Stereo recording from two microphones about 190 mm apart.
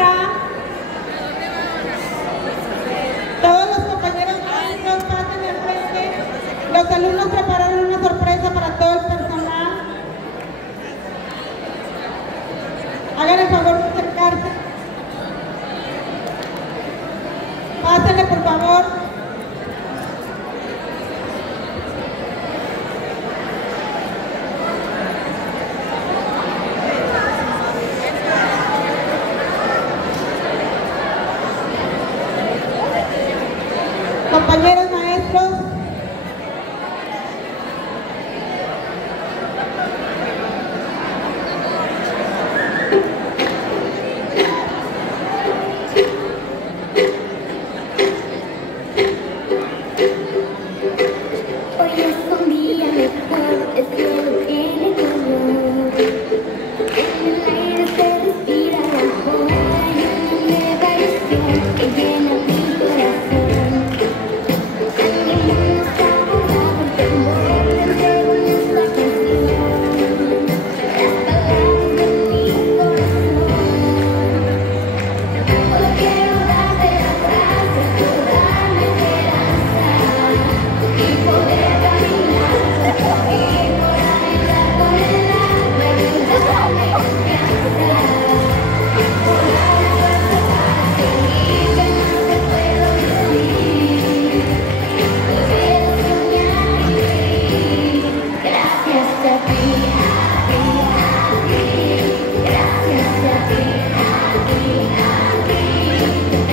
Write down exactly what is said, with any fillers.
Todos los compañeros maestros pasen al frente. Los alumnos prepararon una sorpresa para todo el personal. Hagan el favor de acercarse. Pásenle, por favor. Compañeros maestros, hoy es un día mejor, el cielo tiene color, en el aire se respira la joya y una nueva ilusión que llena mi corazón.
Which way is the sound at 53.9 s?
50° left (ahead or behind).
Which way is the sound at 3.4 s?
35° left (ahead or behind).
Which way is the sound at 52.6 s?
50° left (ahead or behind).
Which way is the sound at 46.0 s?
55° left (ahead or behind).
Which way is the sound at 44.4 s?
55° left (ahead or behind).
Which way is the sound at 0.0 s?
35° left (ahead or behind).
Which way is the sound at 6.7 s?
35° left (ahead or behind).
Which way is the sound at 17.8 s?
35° left (ahead or behind).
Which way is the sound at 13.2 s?
35° left (ahead or behind).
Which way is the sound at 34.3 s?
35° left (ahead or behind).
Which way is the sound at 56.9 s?
50° left (ahead or behind).